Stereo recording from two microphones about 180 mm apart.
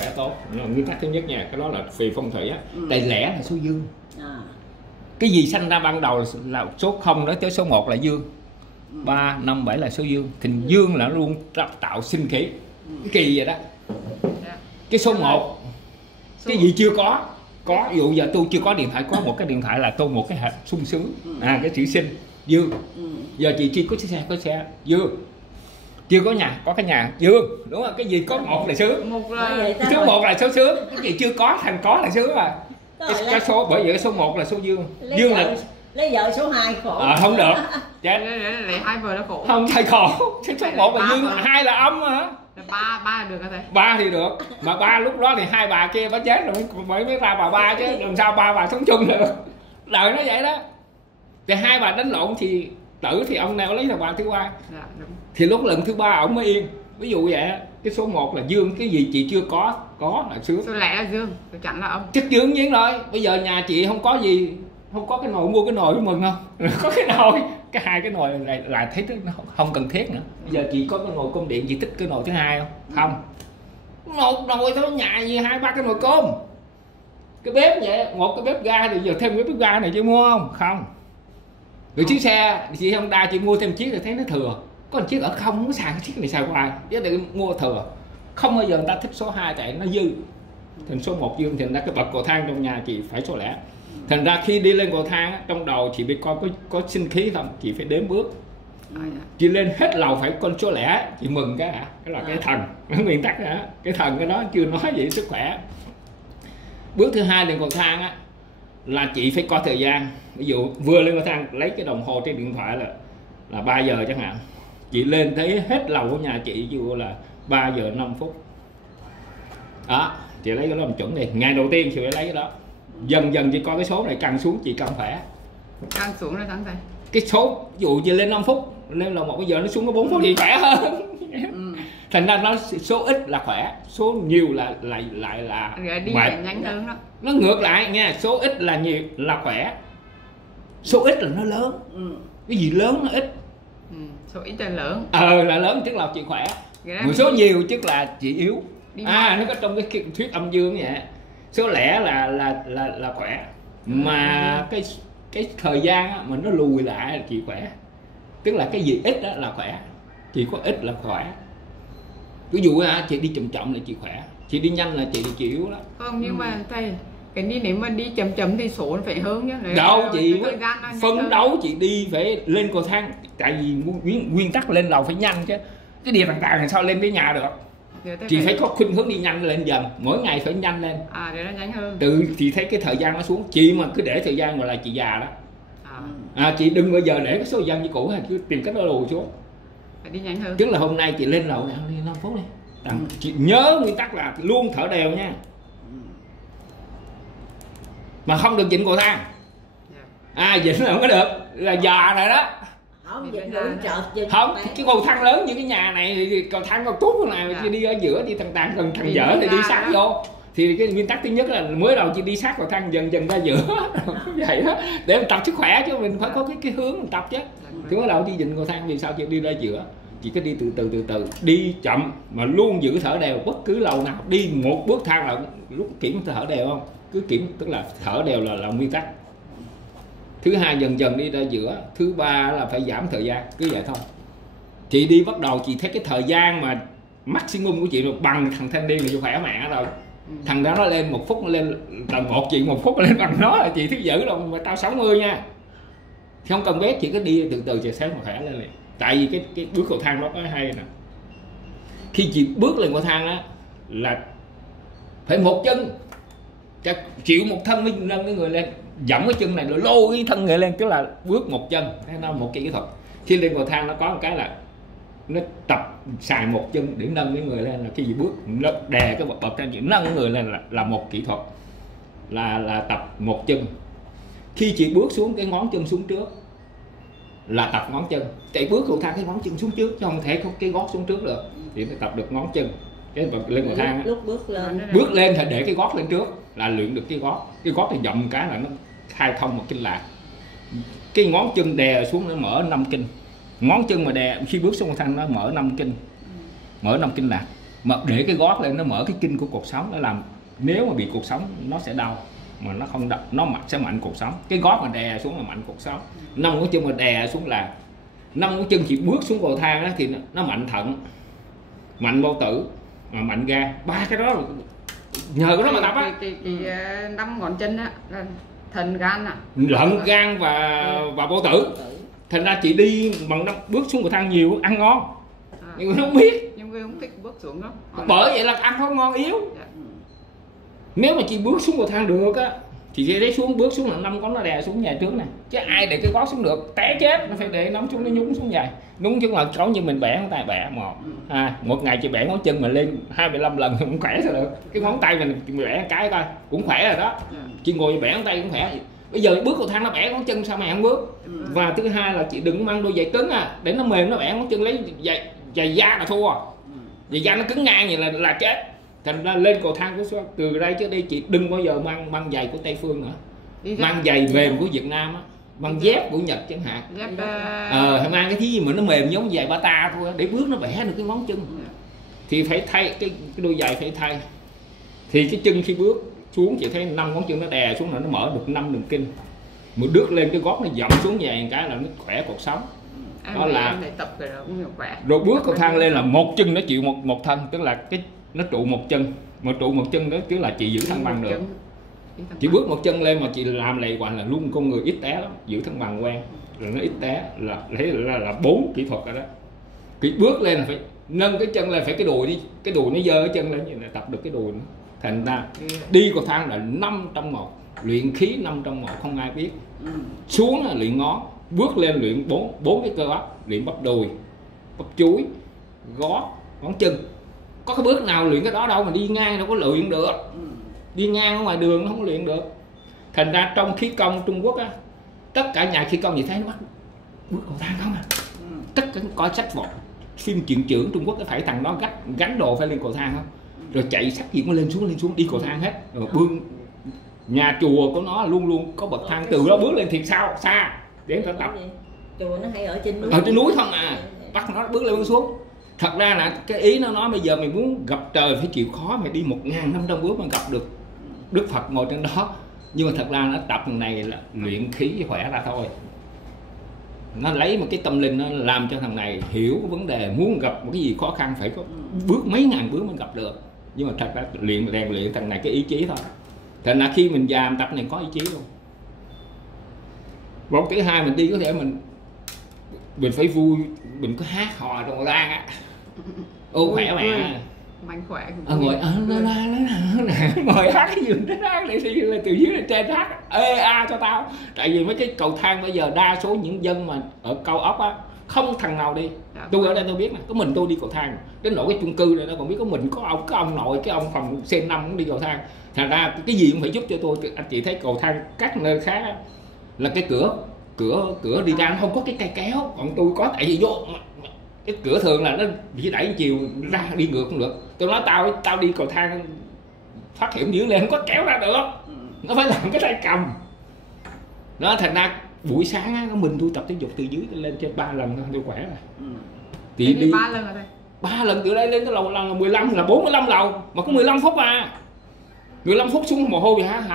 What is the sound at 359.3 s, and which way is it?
Speech, 40° right (ahead or behind).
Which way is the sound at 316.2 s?
5° left (ahead or behind).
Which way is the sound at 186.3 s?
45° right (ahead or behind).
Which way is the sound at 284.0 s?
25° right (ahead or behind).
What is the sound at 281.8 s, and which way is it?
Speech, 45° right (ahead or behind).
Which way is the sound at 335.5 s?
55° right (ahead or behind).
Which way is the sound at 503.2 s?
40° right (ahead or behind).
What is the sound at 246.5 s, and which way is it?
A man's voice, 35° right (ahead or behind).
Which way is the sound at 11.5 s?
35° right (ahead or behind).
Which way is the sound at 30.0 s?
45° right (ahead or behind).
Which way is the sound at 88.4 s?
55° right (ahead or behind).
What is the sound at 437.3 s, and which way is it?
Speech, 35° right (ahead or behind).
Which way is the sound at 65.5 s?
35° right (ahead or behind).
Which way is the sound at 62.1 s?
40° right (ahead or behind).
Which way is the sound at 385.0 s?
45° right (ahead or behind).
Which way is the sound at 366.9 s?
5° left (ahead or behind).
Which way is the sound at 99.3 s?
45° right (ahead or behind).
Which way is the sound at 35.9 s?
30° right (ahead or behind).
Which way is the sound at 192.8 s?
40° right (ahead or behind).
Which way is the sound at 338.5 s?
50° right (ahead or behind).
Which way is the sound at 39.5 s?
45° right (ahead or behind).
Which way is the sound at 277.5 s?
40° right (ahead or behind).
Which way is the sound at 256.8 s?
45° right (ahead or behind).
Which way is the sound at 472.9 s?
40° right (ahead or behind).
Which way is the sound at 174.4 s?
50° right (ahead or behind).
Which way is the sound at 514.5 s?
35° right (ahead or behind).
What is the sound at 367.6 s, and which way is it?
Speech, 45° right (ahead or behind).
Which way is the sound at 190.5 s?
40° right (ahead or behind).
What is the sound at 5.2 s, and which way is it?
A man's voice, 40° right (ahead or behind).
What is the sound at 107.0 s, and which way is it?
A man's voice, 45° right (ahead or behind).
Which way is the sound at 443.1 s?
45° right (ahead or behind).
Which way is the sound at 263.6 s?
50° right (ahead or behind).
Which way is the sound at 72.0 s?
50° right (ahead or behind).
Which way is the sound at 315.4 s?
35° right (ahead or behind).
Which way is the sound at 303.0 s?
50° right (ahead or behind).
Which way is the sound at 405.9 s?
30° right (ahead or behind).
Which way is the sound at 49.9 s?
30° right (ahead or behind).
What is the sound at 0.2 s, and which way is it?
Speech, 40° right (ahead or behind).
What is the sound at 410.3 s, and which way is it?
Speech, 40° right (ahead or behind).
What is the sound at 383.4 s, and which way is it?
Speech, 45° right (ahead or behind).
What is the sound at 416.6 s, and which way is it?
Speech, 40° right (ahead or behind).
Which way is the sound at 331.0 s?
40° right (ahead or behind).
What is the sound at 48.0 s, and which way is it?
Speech, 50° right (ahead or behind).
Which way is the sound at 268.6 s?
45° right (ahead or behind).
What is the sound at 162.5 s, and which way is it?
Speech, 40° right (ahead or behind).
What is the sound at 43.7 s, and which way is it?
Speech, 40° right (ahead or behind).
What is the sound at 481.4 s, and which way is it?
A woman's voice, 50° right (ahead or behind).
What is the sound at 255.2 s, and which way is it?
A man's voice, 45° right (ahead or behind).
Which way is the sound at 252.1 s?
45° right (ahead or behind).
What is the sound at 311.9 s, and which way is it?
Speech, 45° right (ahead or behind).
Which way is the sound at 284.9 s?
45° right (ahead or behind).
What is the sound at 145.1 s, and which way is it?
A man's voice, 40° right (ahead or behind).